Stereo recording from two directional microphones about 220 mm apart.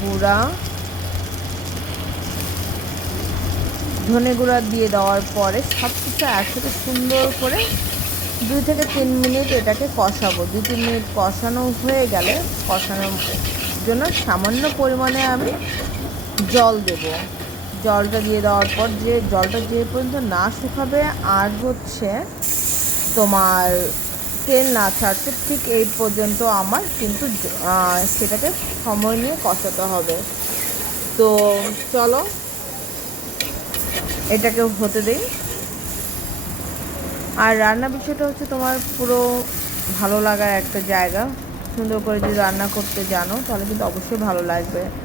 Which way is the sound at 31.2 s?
25° right (ahead or behind).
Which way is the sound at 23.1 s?
15° right (ahead or behind).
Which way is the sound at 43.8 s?
10° right (ahead or behind).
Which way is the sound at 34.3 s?
15° right (ahead or behind).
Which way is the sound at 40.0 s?
10° right (ahead or behind).